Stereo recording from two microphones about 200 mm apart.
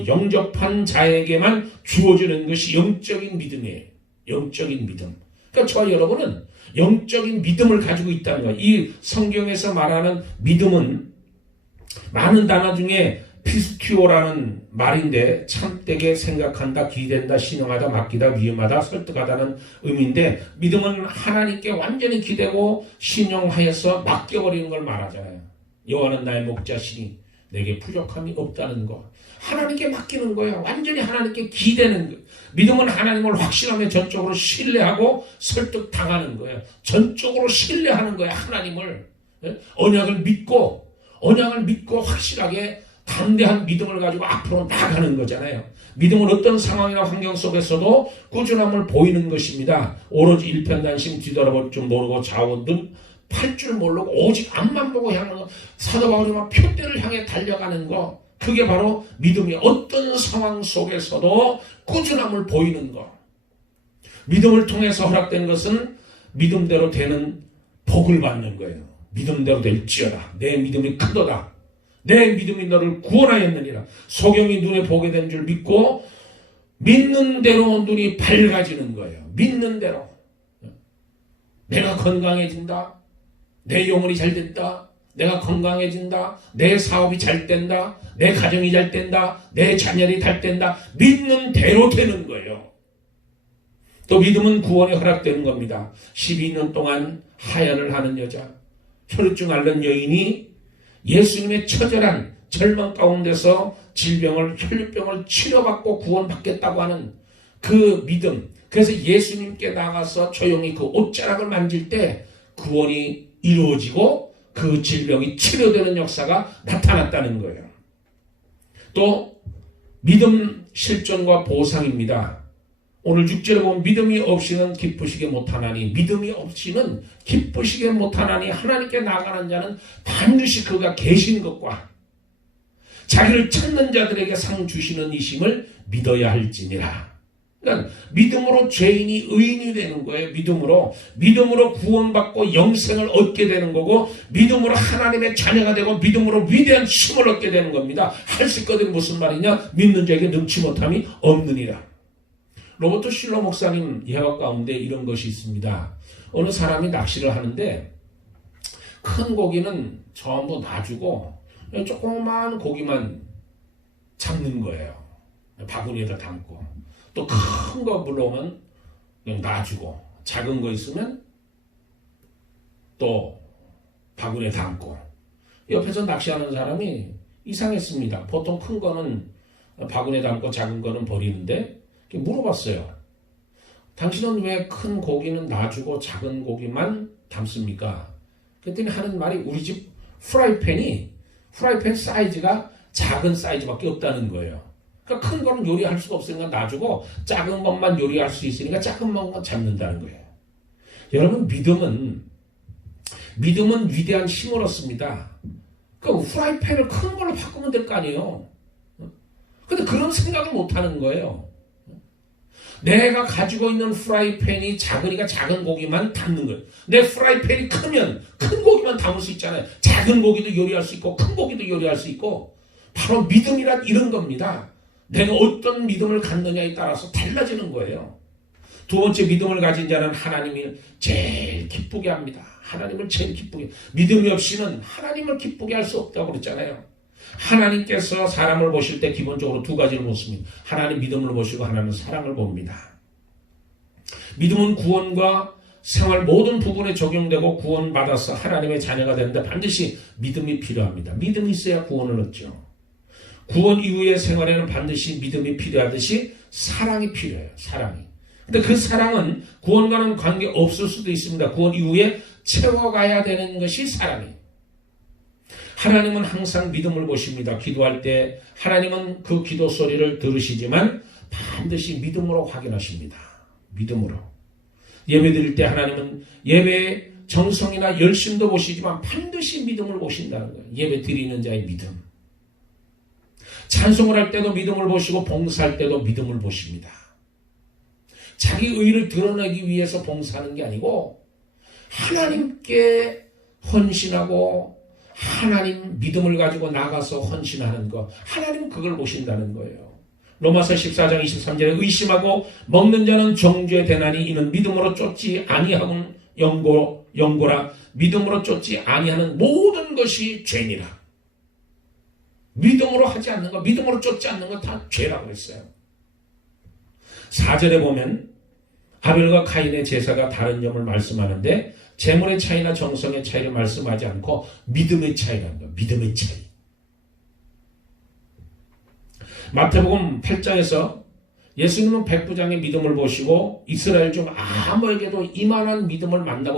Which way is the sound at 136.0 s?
40° right (ahead or behind).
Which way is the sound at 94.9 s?
40° right (ahead or behind).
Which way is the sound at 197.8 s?
40° right (ahead or behind).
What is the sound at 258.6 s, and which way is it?
A man's voice, 40° right (ahead or behind).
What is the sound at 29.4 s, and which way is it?
Speech, 40° right (ahead or behind).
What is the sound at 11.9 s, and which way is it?
A man's voice, 40° right (ahead or behind).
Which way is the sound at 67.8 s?
40° right (ahead or behind).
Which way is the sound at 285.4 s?
40° right (ahead or behind).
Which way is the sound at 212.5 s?
40° right (ahead or behind).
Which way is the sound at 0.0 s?
40° right (ahead or behind).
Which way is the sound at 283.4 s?
40° right (ahead or behind).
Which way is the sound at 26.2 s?
40° right (ahead or behind).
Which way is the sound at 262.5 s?
40° right (ahead or behind).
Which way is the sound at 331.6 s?
40° right (ahead or behind).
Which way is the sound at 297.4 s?
40° right (ahead or behind).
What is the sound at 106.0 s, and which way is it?
Speech, 40° right (ahead or behind).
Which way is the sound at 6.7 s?
40° right (ahead or behind).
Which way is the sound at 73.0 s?
40° right (ahead or behind).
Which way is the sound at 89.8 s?
40° right (ahead or behind).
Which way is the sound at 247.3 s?
40° right (ahead or behind).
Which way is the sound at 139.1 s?
40° right (ahead or behind).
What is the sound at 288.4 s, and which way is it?
A man's voice, 40° right (ahead or behind).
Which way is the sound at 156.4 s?
40° right (ahead or behind).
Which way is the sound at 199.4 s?
40° right (ahead or behind).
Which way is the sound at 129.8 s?
40° right (ahead or behind).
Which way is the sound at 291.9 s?
40° right (ahead or behind).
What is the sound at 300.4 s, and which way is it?
A man's voice, 40° right (ahead or behind).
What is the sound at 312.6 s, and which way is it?
A man's voice, 40° right (ahead or behind).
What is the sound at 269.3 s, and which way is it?
A man's voice, 40° right (ahead or behind).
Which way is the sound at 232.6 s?
40° right (ahead or behind).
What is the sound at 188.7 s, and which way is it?
Speech, 40° right (ahead or behind).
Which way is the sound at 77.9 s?
40° right (ahead or behind).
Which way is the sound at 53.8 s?
40° right (ahead or behind).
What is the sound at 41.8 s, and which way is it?
Speech, 40° right (ahead or behind).